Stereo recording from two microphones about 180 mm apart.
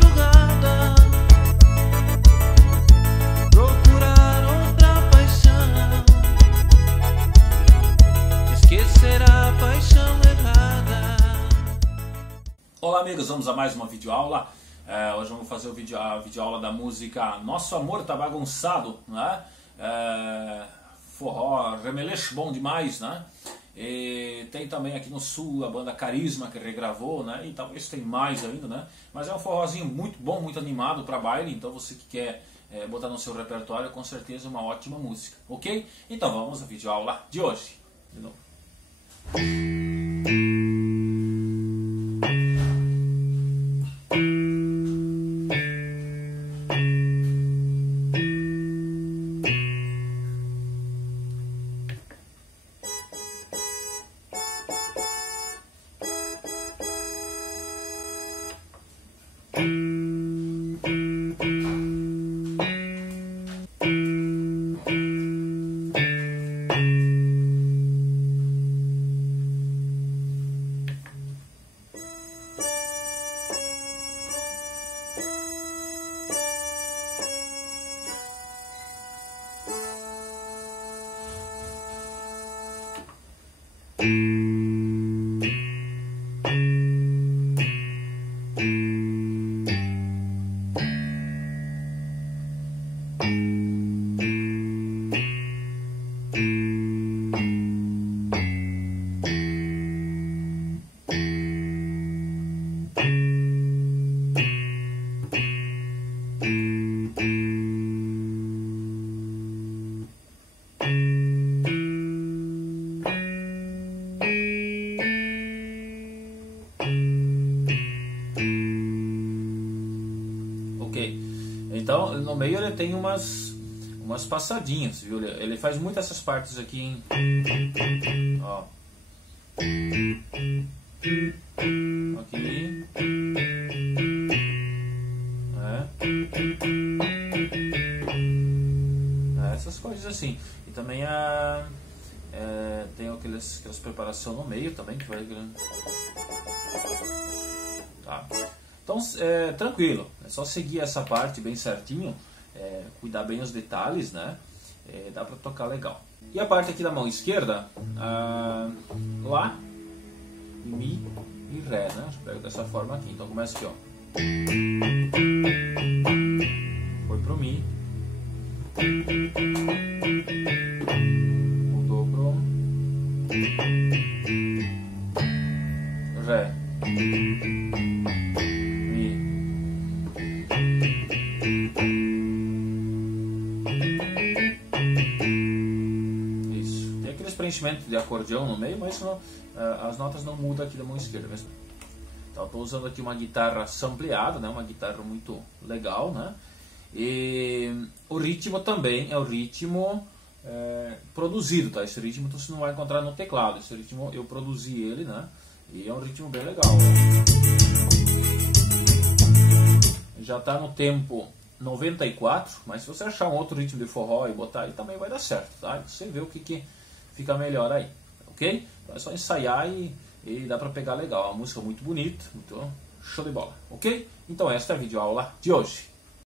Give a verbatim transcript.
Olá amigos, vamos a mais uma videoaula. É, hoje vamos fazer o vídeo, a videoaula da música Nosso Amor Tá Bagunçado, né? É, forró, remeleixo bom demais, né? E tem também aqui no sul a banda Carisma que regravou, né? E talvez tem mais ainda, né? Mas é um forrozinho muito bom, muito animado para baile, então você que quer é, botar no seu repertório, com certeza é uma ótima música, ok? Então vamos à videoaula de hoje. De novo. Então, no meio ele tem umas, umas passadinhas, viu? Ele faz muito essas partes aqui em... Ó. Aqui. É. É, essas coisas assim. E também a... É, tem aqueles, aquelas preparações no meio também, que vai... Tá. Então, é, tranquilo, é só seguir essa parte bem certinho, é, cuidar bem os detalhes, né? É, dá pra tocar legal. E a parte aqui da mão esquerda, ah, Lá, Mi e Ré, né? Eu pego dessa forma aqui, então começa aqui, ó. Foi pro Mi. Mudou pro Ré. Preenchimento de acordeão no meio, mas não, as notas não mudam aqui da mão esquerda. Então, estou usando aqui uma guitarra sampleada, né? Uma guitarra muito legal, né? E o ritmo também é o ritmo é, produzido, tá? Esse ritmo você não vai encontrar no teclado. Esse ritmo eu produzi ele, né? E é um ritmo bem legal. Já está no tempo noventa e quatro, mas se você achar um outro ritmo de forró e botar aí também vai dar certo, tá? Você vê o que que fica melhor aí, ok? Então é só ensaiar e, e dá pra pegar legal. É uma música muito bonita, muito show de bola, ok? Então esta é a videoaula de hoje.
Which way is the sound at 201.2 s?
15° right (ahead or behind).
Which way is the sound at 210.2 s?
25° right (ahead or behind).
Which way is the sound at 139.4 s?
15° right (ahead or behind).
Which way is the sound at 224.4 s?
20° right (ahead or behind).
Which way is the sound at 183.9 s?
20° left (ahead or behind).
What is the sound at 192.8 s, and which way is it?
Speech, 15° right (ahead or behind).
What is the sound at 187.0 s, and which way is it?
Speech, 20° right (ahead or behind).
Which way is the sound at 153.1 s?
15° right (ahead or behind).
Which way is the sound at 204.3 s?
20° right (ahead or behind).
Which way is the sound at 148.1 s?
15° right (ahead or behind).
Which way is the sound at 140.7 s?
15° right (ahead or behind).